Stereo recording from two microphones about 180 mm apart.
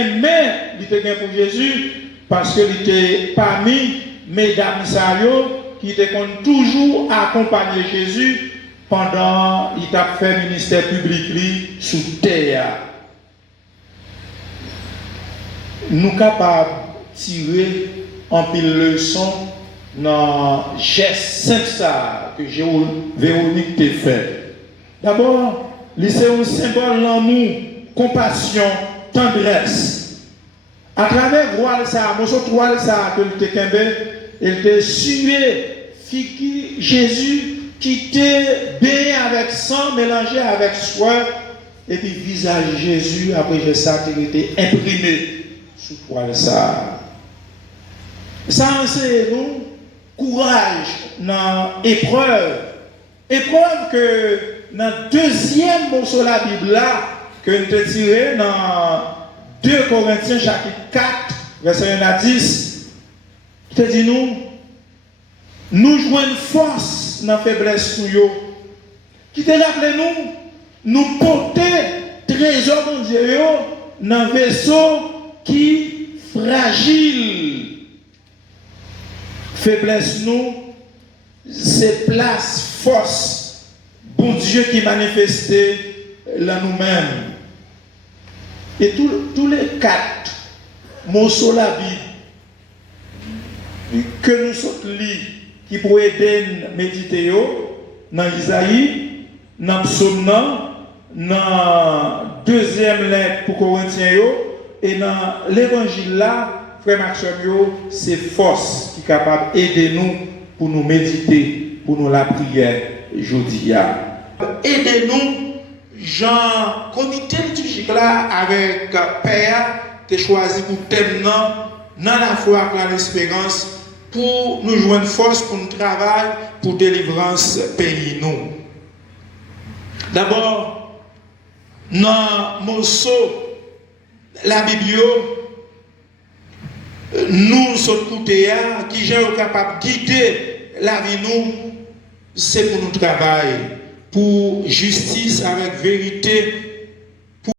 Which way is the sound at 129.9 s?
60° right (ahead or behind).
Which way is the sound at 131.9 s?
55° right (ahead or behind).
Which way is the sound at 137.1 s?
60° right (ahead or behind).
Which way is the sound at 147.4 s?
65° right (ahead or behind).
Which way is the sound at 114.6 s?
60° right (ahead or behind).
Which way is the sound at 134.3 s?
55° right (ahead or behind).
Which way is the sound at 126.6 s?
65° right (ahead or behind).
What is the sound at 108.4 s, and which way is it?
A man's voice, 30° left (ahead or behind).